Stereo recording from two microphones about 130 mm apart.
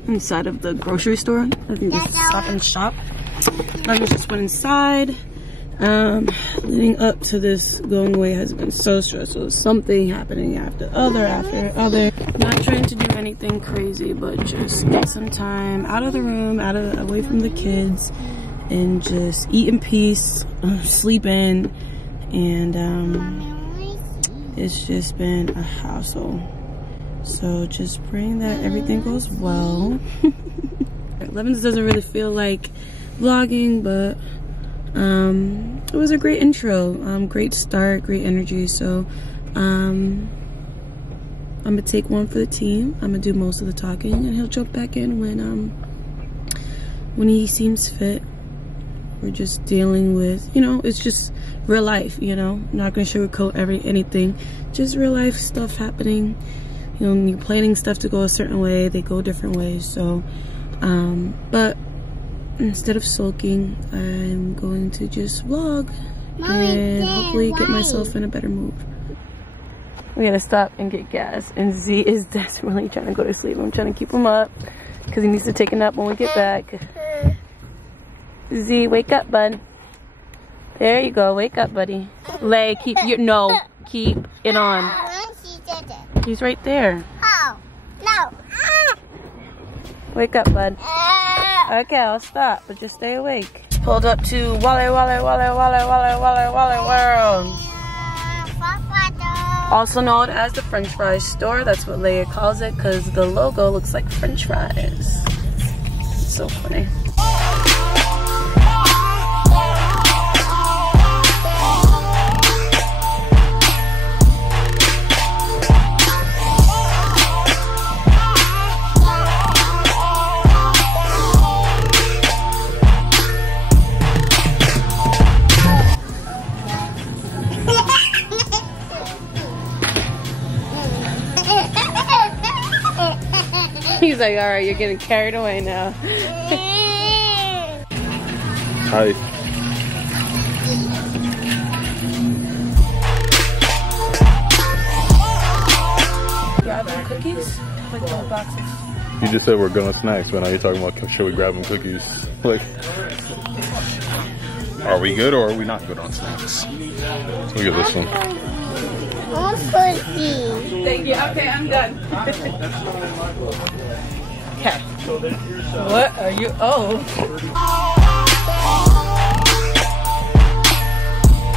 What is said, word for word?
inside of the grocery store. I think this is Stop and Shop. I just went inside. Um, leading up to this going away has been so stressful. Something happening after other after other. Not trying to do anything crazy, but just get some time out of the room, out of away from the kids, and just eat in peace, uh, sleep in, and um, it's just been a hassle. So just praying that everything goes well. Levins doesn't really feel like vlogging, but um it was a great intro, um great start, great energy. So um I'm gonna take one for the team. I'm gonna do most of the talking, and he'll jump back in when um when he seems fit. We're just dealing with, you know, it's just real life, you know. I'm not gonna sugarcoat every anything, just real life stuff happening. You know, you're planning stuff to go a certain way, they go different ways. So um but instead of sulking, I'm going to just vlog and hopefully get myself in a better mood. We gotta stop and get gas, and Z is desperately trying to go to sleep. I'm trying to keep him up because he needs to take a nap when we get back. Z, wake up, bud. There you go, wake up, buddy. Lay, keep your, no, keep it on. He's right there. Oh, no. Wake up, bud. Okay, I'll stop, but just stay awake. Pulled up to Wally Wally Wally Wally Wally Wally Wally World, also known as the French fries store. That's what Leia calls it because the logo looks like French fries. It's so funny. He's like, all right, you're getting carried away now. Hi. Grab them cookies with the boxes. You just said we're going snacks, but now you're talking about should we grab them cookies? Like, are we good or are we not good on snacks? Look at this one. Thank you. Okay, I'm done. Okay. What are you? Oh.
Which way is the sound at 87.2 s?
15° left (ahead or behind).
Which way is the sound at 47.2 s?
10° left (ahead or behind).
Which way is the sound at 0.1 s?
15° left (ahead or behind).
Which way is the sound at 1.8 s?
15° left (ahead or behind).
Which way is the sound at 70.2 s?
15° left (ahead or behind).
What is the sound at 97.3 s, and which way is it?
Music, 15° left (ahead or behind).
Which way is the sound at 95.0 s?
15° right (ahead or behind).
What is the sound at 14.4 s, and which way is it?
Speech, 15° left (ahead or behind).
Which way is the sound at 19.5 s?
15° left (ahead or behind).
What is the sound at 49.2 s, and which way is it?
Speech, 10° left (ahead or behind).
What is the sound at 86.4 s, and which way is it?
Speech, centre (ahead or behind).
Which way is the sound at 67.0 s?
15° right (ahead or behind).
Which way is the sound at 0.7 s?
5° right (ahead or behind).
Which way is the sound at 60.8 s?
10° left (ahead or behind).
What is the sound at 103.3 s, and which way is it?
Speech, 20° right (ahead or behind).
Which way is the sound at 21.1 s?
15° left (ahead or behind).